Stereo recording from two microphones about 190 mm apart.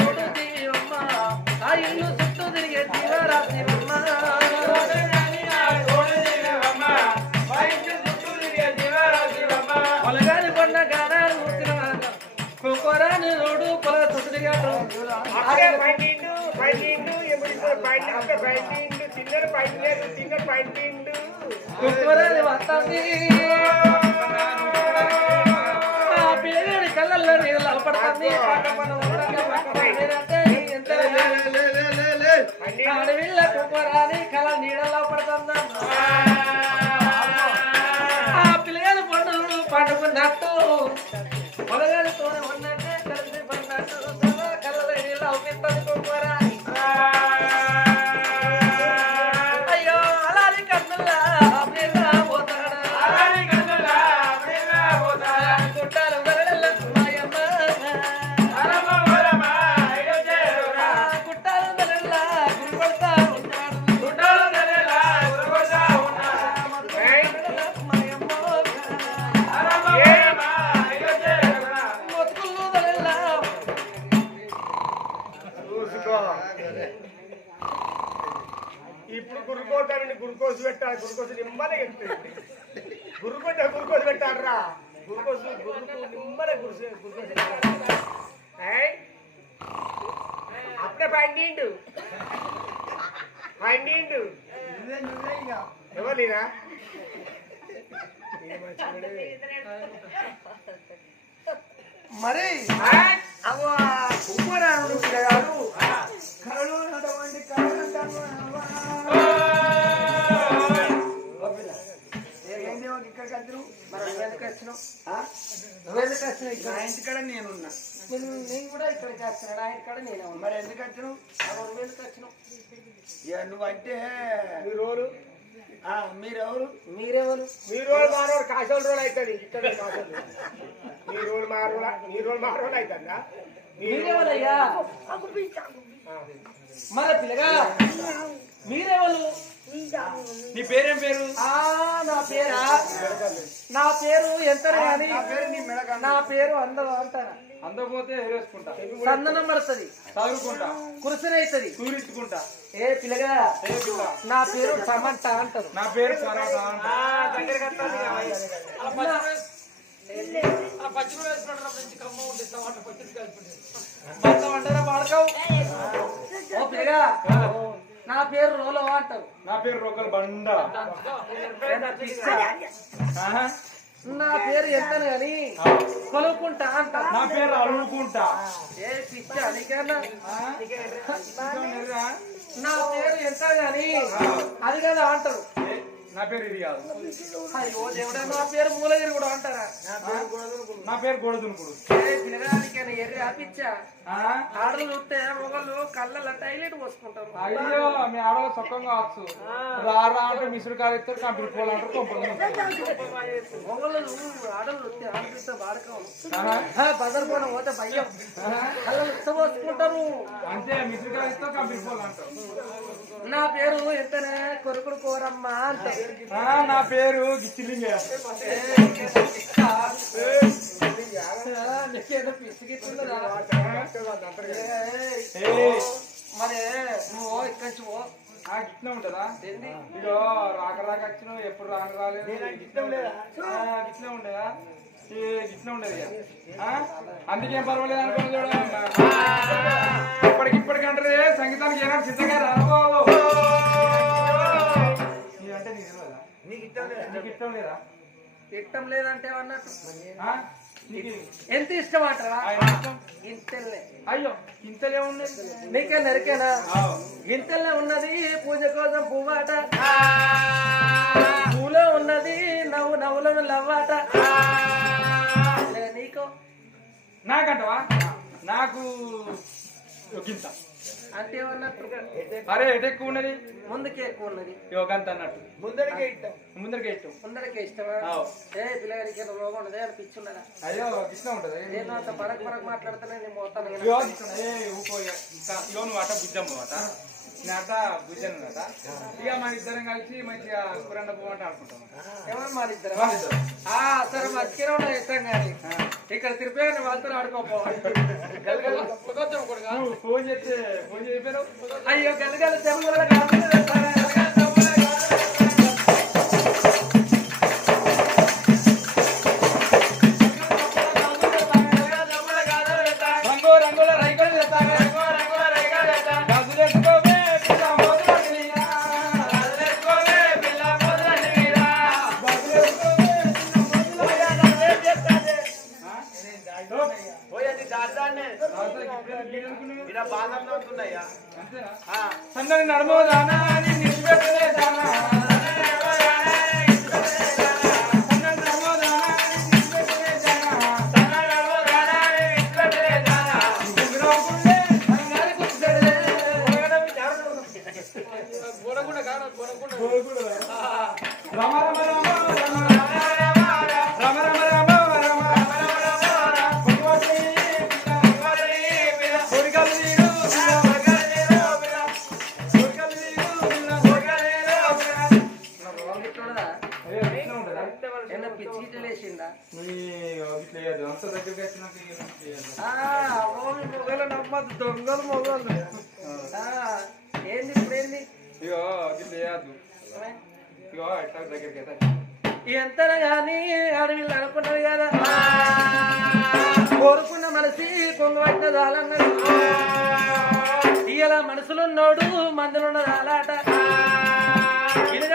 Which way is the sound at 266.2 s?
10° right (ahead or behind).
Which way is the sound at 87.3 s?
5° left (ahead or behind).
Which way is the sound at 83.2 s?
15° left (ahead or behind).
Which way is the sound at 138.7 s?
20° left (ahead or behind).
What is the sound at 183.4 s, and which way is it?
A woman's voice, 15° left (ahead or behind).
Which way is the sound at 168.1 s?
10° right (ahead or behind).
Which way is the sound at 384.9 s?
Centre (ahead or behind).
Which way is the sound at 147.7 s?
15° left (ahead or behind).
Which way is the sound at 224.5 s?
20° left (ahead or behind).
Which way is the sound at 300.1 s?
20° left (ahead or behind).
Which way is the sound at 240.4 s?
10° left (ahead or behind).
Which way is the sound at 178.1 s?
10° left (ahead or behind).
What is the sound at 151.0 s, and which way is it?
A man's voice, 15° right (ahead or behind).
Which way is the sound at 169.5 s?
20° left (ahead or behind).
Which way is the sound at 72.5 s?
Centre (ahead or behind).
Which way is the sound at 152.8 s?
10° right (ahead or behind).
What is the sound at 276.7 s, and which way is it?
A man's voice, 5° left (ahead or behind).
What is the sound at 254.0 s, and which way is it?
A man's voice, 15° left (ahead or behind).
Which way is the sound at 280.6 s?
15° left (ahead or behind).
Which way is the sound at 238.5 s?
Centre (ahead or behind).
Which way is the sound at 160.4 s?
10° left (ahead or behind).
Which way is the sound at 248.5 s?
15° right (ahead or behind).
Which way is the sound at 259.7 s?
Centre (ahead or behind).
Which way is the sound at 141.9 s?
10° left (ahead or behind).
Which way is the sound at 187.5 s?
5° left (ahead or behind).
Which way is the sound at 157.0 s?
5° left (ahead or behind).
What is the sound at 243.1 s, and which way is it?
Music, centre (ahead or behind).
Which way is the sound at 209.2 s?
10° right (ahead or behind).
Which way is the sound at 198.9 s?
20° left (ahead or behind).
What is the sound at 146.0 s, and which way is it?
A man's voice, 15° right (ahead or behind).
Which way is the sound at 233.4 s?
15° left (ahead or behind).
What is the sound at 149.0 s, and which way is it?
A man's voice, 15° right (ahead or behind).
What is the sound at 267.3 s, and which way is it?
A man's voice, 15° left (ahead or behind).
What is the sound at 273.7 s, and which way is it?
A man's voice, 10° right (ahead or behind).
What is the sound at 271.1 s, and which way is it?
A man's voice, 10° right (ahead or behind).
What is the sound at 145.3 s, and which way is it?
Speech, 5° right (ahead or behind).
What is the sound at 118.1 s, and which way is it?
Speech, 20° left (ahead or behind).